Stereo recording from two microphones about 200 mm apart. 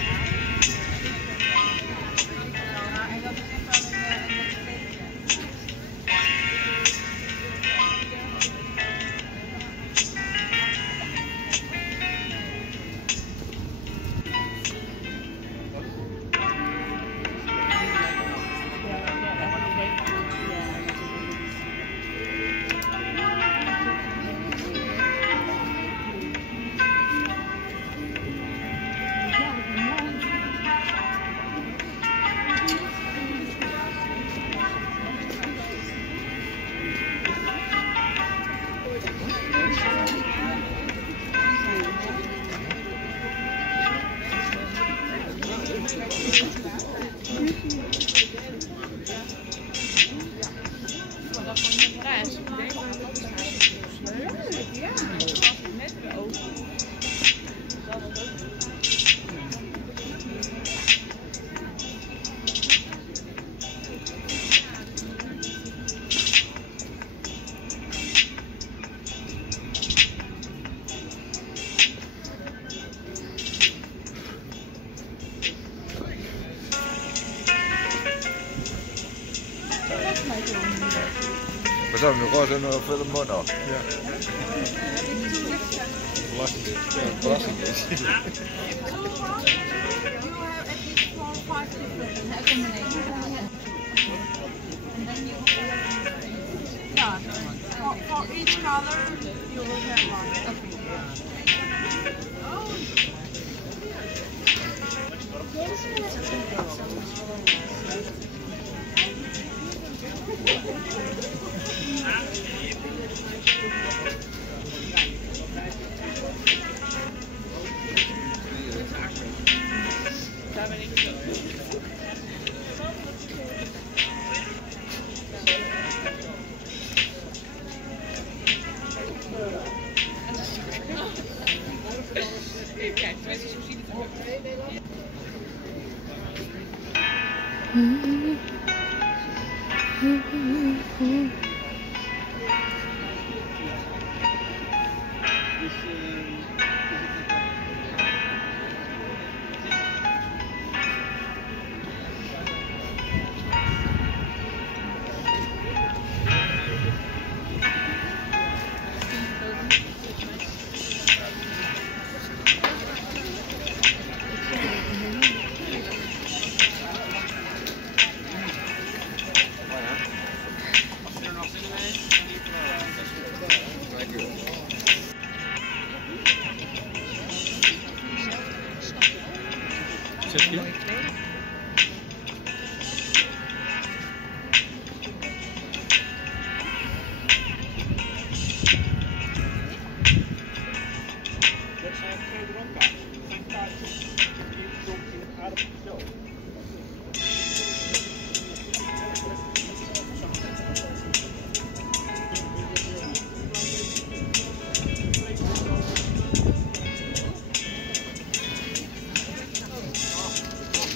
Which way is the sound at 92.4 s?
40° left (ahead or behind).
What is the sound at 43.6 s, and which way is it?
Music, 45° left (ahead or behind).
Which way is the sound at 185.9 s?
45° left (ahead or behind).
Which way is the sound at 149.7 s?
40° left (ahead or behind).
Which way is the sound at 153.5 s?
45° left (ahead or behind).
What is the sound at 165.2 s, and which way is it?
Music, 45° left (ahead or behind).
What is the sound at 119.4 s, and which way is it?
Music, 45° left (ahead or behind).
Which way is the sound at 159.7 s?
45° left (ahead or behind).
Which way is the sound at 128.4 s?
45° left (ahead or behind).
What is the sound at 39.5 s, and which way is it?
Music, 45° left (ahead or behind).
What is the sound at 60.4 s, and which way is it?
Music, 45° left (ahead or behind).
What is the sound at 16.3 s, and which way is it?
Music, 45° left (ahead or behind).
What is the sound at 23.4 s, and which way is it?
Music, 40° left (ahead or behind).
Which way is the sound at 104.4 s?
45° left (ahead or behind).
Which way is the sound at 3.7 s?
45° left (ahead or behind).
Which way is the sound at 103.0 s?
45° left (ahead or behind).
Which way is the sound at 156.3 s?
45° left (ahead or behind).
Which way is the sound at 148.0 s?
45° left (ahead or behind).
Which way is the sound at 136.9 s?
45° left (ahead or behind).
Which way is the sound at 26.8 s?
45° left (ahead or behind).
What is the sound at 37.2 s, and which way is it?
Music, 40° left (ahead or behind).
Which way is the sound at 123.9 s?
45° left (ahead or behind).